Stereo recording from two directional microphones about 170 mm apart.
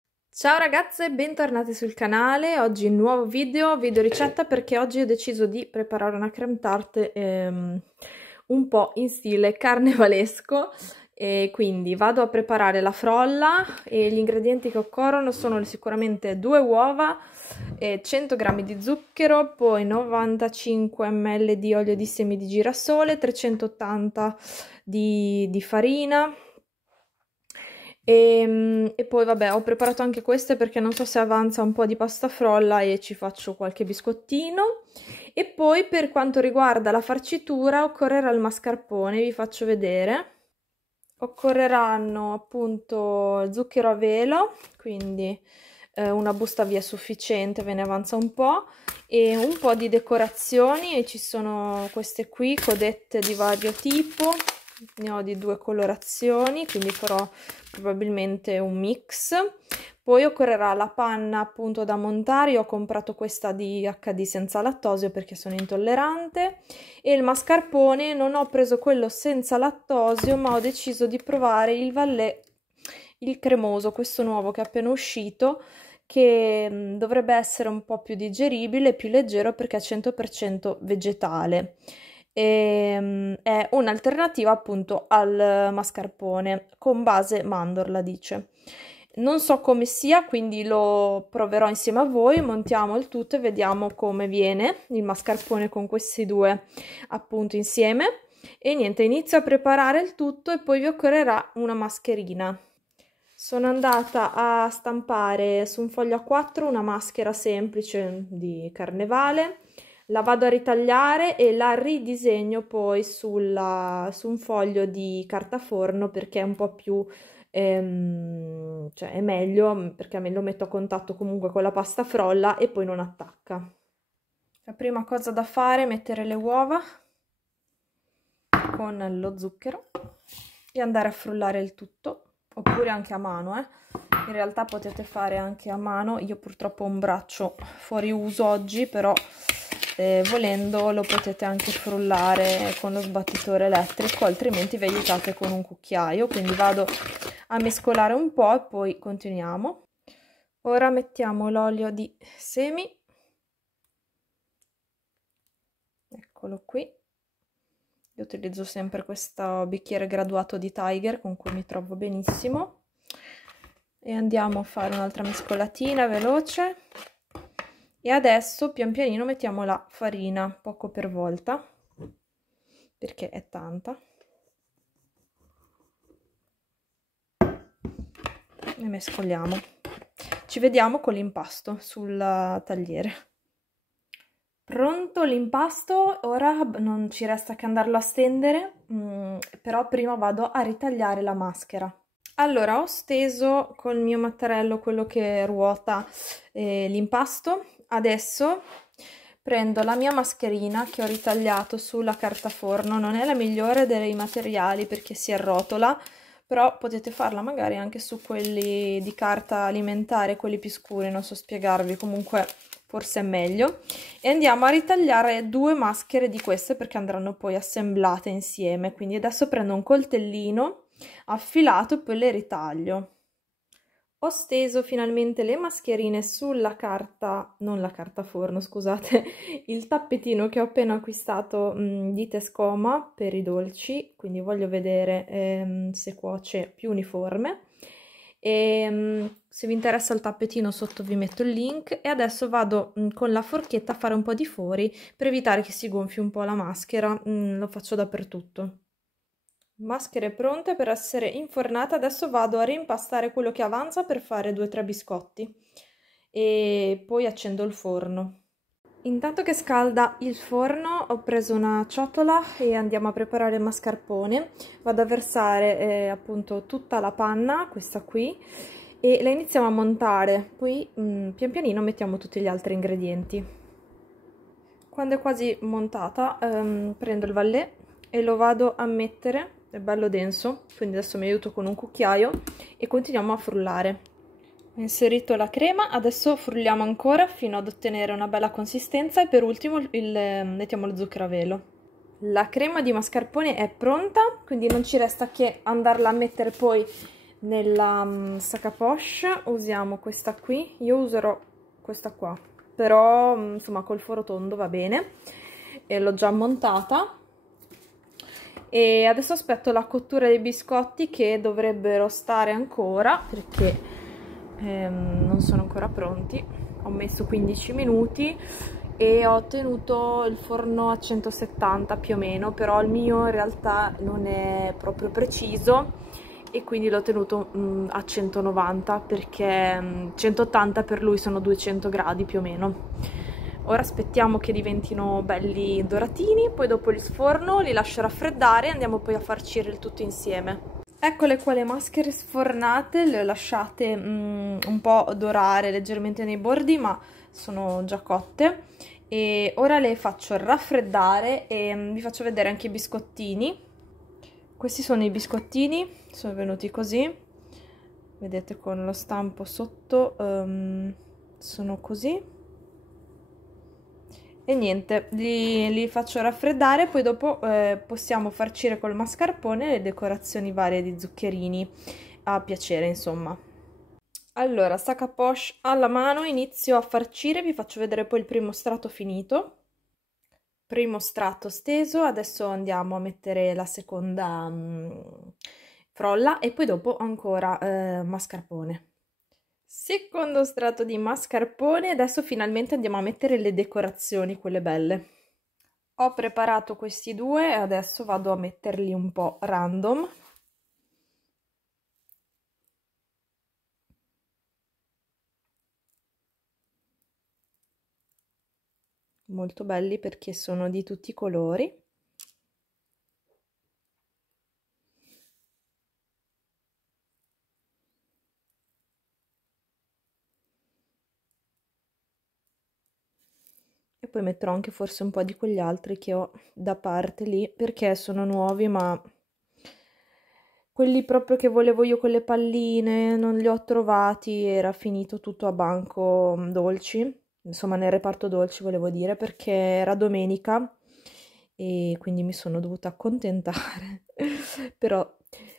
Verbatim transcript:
Ciao ragazze, bentornate sul canale. Oggi nuovo video, video ricetta, perché oggi ho deciso di preparare una crème tarte ehm, un po' in stile carnevalesco, e quindi vado a preparare la frolla e gli ingredienti che occorrono sono sicuramente due uova, e cento grammi di zucchero, poi novantacinque millilitri di olio di semi di girasole, trecentottanta di, di farina. E, e poi vabbè, ho preparato anche queste perché non so se avanza un po' di pasta frolla e ci faccio qualche biscottino. E poi per quanto riguarda la farcitura occorrerà il mascarpone, vi faccio vedere. Occorreranno appunto zucchero a velo, quindi eh, una busta via sufficiente, ve ne avanza un po', e un po' di decorazioni, e ci sono queste qui, codette di vario tipo. Ne ho di due colorazioni, quindi farò probabilmente un mix. Poi occorrerà la panna appunto da montare. Io ho comprato questa di acca di senza lattosio perché sono intollerante, e il mascarpone non ho preso quello senza lattosio, ma ho deciso di provare il Vallée, il cremoso, questo nuovo che è appena uscito, che dovrebbe essere un po' più digeribile, più leggero, perché è cento per cento vegetale. E, è un'alternativa appunto al mascarpone con base mandorla, dice. Non so come sia, quindi lo proverò insieme a voi, montiamo il tutto e vediamo come viene il mascarpone con questi due appunto insieme. E niente, inizio a preparare il tutto e poi vi occorrerà una mascherina. Sono andata a stampare su un foglio A quattro una maschera semplice di carnevale. La vado a ritagliare e la ridisegno poi sulla, su un foglio di carta forno, perché è un po' più, ehm, cioè è meglio, perché me lo metto a contatto comunque con la pasta frolla e poi non attacca. La prima cosa da fare è mettere le uova con lo zucchero e andare a frullare il tutto, oppure anche a mano, eh. In realtà potete fare anche a mano, io purtroppo ho un braccio fuori uso oggi, però Eh, volendo lo potete anche frullare con lo sbattitore elettrico, altrimenti vi aiutate con un cucchiaio. Quindi vado a mescolare un po' e poi continuiamo. Ora mettiamo l'olio di semi, eccolo qui. Io utilizzo sempre questo bicchiere graduato di Tiger con cui mi trovo benissimo, e andiamo a fare un'altra mescolatina veloce. E adesso pian pianino mettiamo la farina, poco per volta, perché è tanta. E mescoliamo. Ci vediamo con l'impasto sul tagliere. Pronto l'impasto, ora non ci resta che andarlo a stendere, mm, però prima vado a ritagliare la maschera. Allora, ho steso col mio mattarello quello che ruota eh, l'impasto. Adesso prendo la mia mascherina che ho ritagliato sulla carta forno. Non è la migliore dei materiali perché si arrotola, però potete farla magari anche su quelli di carta alimentare, quelli più scuri, non so spiegarvi, comunque forse è meglio. E andiamo a ritagliare due maschere di queste perché andranno poi assemblate insieme. Quindi adesso prendo un coltellino affilato e poi le ritaglio. Ho steso finalmente le mascherine sulla carta, non la carta forno, scusate, il tappetino che ho appena acquistato mh, di Tescoma per i dolci, quindi voglio vedere ehm, se cuoce più uniforme. E, mh, se vi interessa il tappetino sotto vi metto il link e adesso vado mh, con la forchetta a fare un po' di fori per evitare che si gonfi un po' la maschera, mh, lo faccio dappertutto. Maschere pronte per essere infornate, adesso vado a reimpastare quello che avanza per fare due o tre biscotti e poi accendo il forno. Intanto che scalda il forno ho preso una ciotola e andiamo a preparare il mascarpone. Vado a versare eh, appunto tutta la panna, questa qui, e la iniziamo a montare, poi mh, pian pianino mettiamo tutti gli altri ingredienti. Quando è quasi montata ehm, prendo il vallè e lo vado a mettere. È bello denso, quindi adesso mi aiuto con un cucchiaio e continuiamo a frullare. Ho inserito la crema, adesso frulliamo ancora fino ad ottenere una bella consistenza e per ultimo il, mettiamo lo zucchero a velo. La crema di mascarpone è pronta, quindi non ci resta che andarla a mettere poi nella um, sac à poche. Usiamo questa qui, io userò questa qua, però insomma col foro tondo va bene e l'ho già montata. E adesso aspetto la cottura dei biscotti che dovrebbero stare ancora perché ehm, non sono ancora pronti. Ho messo quindici minuti e ho tenuto il forno a centosettanta più o meno, però il mio in realtà non è proprio preciso e quindi l'ho tenuto mh, a centonovanta perché mh, centottanta per lui sono duecento gradi più o meno. Ora aspettiamo che diventino belli doratini, poi dopo li sforno, li lascio raffreddare e andiamo poi a farcire il tutto insieme. Eccole qua le maschere sfornate, le ho lasciate mm, un po' dorare leggermente nei bordi, ma sono già cotte. E ora le faccio raffreddare e mm, vi faccio vedere anche i biscottini. Questi sono i biscottini, sono venuti così, vedete con lo stampo sotto, um, sono così. E niente, li, li faccio raffreddare, poi dopo eh, possiamo farcire col mascarpone le decorazioni varie di zuccherini a piacere, insomma. Allora, sac à poche alla mano, inizio a farcire, vi faccio vedere poi il primo strato finito. Primo strato steso, adesso andiamo a mettere la seconda mh, frolla e poi dopo ancora eh, mascarpone. Secondo strato di mascarpone, adesso finalmente andiamo a mettere le decorazioni, quelle belle. Ho preparato questi due e adesso vado a metterli un po' random. Molto belli perché sono di tutti i colori. E poi metterò anche forse un po' di quegli altri che ho da parte lì, perché sono nuovi, ma quelli proprio che volevo io con le palline non li ho trovati, era finito tutto a banco dolci, insomma nel reparto dolci volevo dire, perché era domenica e quindi mi sono dovuta accontentare. Però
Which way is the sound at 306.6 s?
25° right (ahead or behind).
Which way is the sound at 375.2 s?
Centre (ahead or behind).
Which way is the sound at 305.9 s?
10° right (ahead or behind).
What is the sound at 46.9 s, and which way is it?
Speech, centre (ahead or behind).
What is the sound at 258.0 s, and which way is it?
Speech, centre (ahead or behind).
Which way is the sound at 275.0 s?
Centre (ahead or behind).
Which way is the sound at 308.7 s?
10° right (ahead or behind).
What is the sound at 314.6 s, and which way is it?
A woman's voice, 5° right (ahead or behind).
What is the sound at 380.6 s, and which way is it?
Speech, centre (ahead or behind).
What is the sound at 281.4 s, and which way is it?
A woman's voice, 5° right (ahead or behind).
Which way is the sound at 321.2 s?
15° right (ahead or behind).